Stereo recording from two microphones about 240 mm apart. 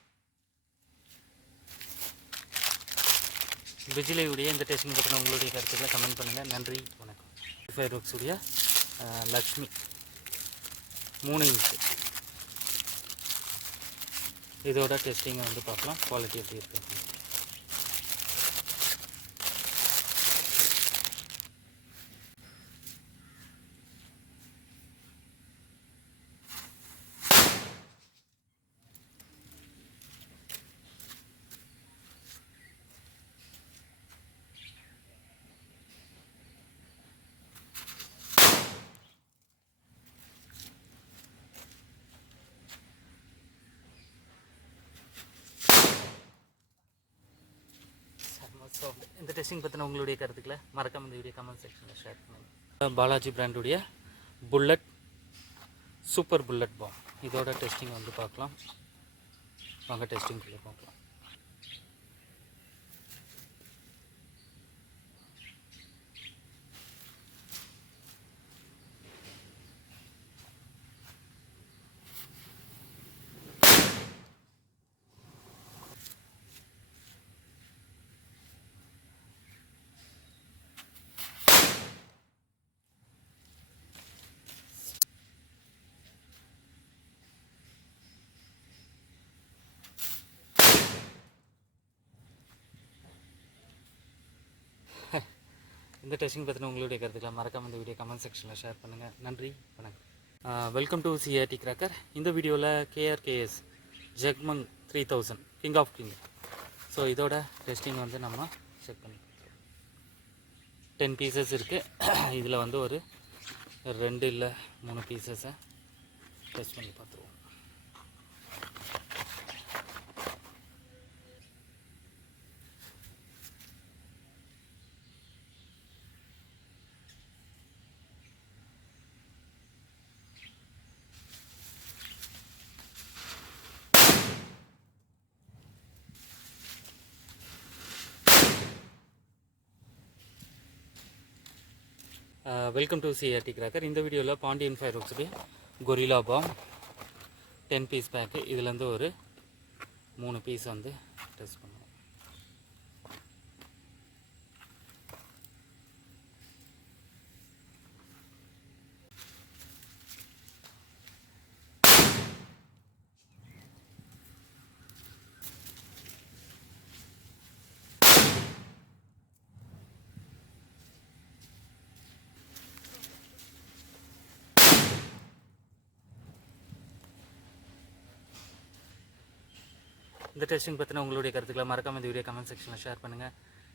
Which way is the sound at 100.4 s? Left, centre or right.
Centre.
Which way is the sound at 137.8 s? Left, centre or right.
Centre.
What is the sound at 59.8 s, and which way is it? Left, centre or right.
Speech, right.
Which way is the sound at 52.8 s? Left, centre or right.
Right.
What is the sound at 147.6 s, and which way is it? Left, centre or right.
Speech, right.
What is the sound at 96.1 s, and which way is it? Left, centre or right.
Speech, right.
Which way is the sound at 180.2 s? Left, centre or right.
Centre.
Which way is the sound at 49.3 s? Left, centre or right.
Centre.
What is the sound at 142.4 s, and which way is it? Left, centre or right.
Speech, right.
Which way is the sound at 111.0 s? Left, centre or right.
Centre.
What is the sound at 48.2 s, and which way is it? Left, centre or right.
Snake, right.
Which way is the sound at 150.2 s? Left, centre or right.
Right.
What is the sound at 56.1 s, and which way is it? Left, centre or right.
Speech, right.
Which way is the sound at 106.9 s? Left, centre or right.
Centre.